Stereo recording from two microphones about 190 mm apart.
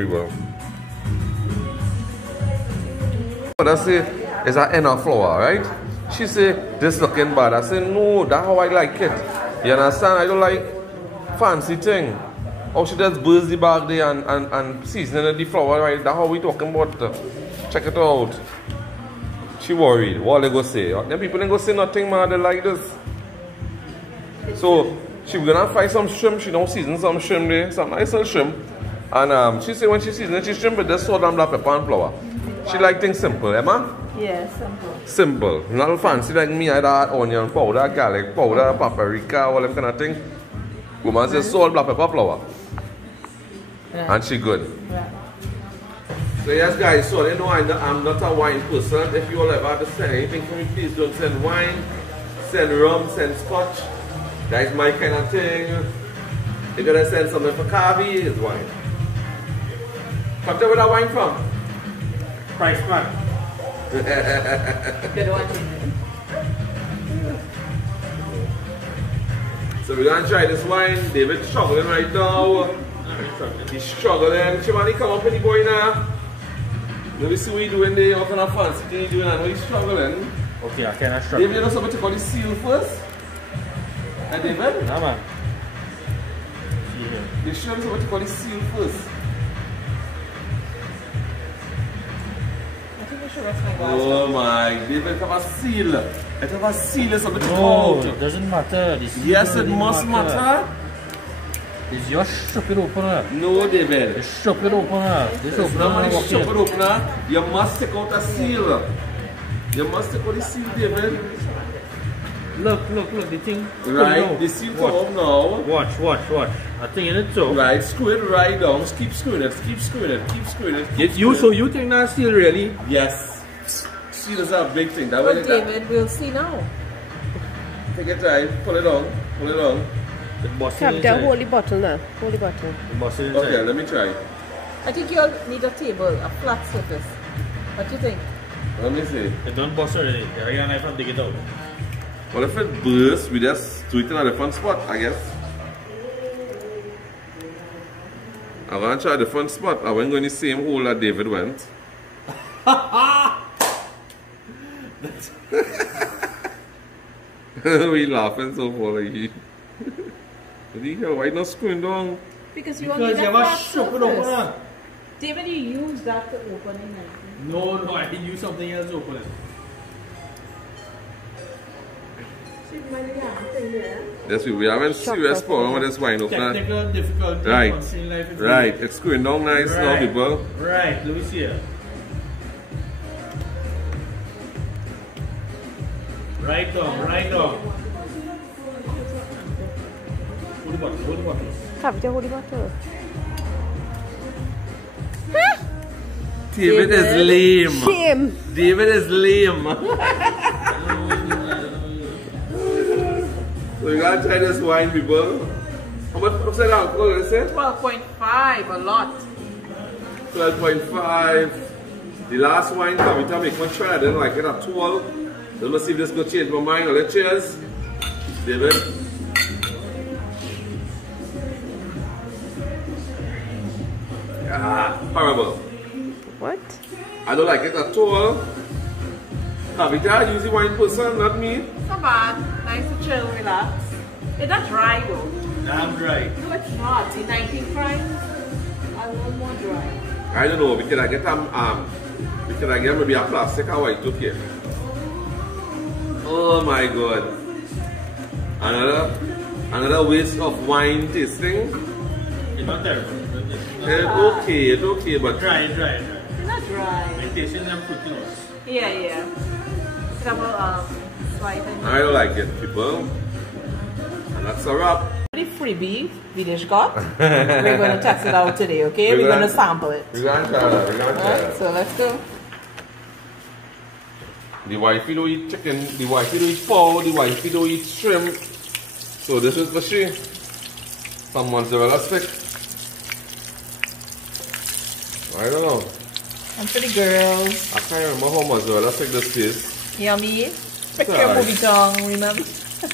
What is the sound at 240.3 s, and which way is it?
A man's voice, 10° left (ahead or behind).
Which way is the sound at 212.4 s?
10° left (ahead or behind).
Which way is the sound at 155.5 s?
Centre (ahead or behind).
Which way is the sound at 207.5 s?
5° right (ahead or behind).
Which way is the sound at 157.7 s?
Centre (ahead or behind).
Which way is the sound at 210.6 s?
10° left (ahead or behind).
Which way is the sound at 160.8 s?
5° right (ahead or behind).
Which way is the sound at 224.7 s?
10° left (ahead or behind).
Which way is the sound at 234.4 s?
10° right (ahead or behind).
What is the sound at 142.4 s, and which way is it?
A man's voice, centre (ahead or behind).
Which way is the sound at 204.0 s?
10° left (ahead or behind).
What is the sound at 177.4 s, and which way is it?
A man's voice, 5° right (ahead or behind).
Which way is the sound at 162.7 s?
40° right (ahead or behind).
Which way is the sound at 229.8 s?
10° left (ahead or behind).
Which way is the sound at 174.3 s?
Centre (ahead or behind).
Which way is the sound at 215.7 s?
10° left (ahead or behind).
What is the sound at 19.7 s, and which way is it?
Speech, centre (ahead or behind).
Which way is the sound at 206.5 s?
10° left (ahead or behind).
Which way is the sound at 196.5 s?
Centre (ahead or behind).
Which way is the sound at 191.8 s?
5° right (ahead or behind).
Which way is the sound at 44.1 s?
Centre (ahead or behind).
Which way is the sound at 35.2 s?
5° right (ahead or behind).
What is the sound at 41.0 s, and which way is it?
Speech, centre (ahead or behind).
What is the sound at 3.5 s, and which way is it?
Speech, centre (ahead or behind).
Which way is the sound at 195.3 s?
Centre (ahead or behind).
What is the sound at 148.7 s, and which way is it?
A man's voice, centre (ahead or behind).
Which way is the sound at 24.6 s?
5° right (ahead or behind).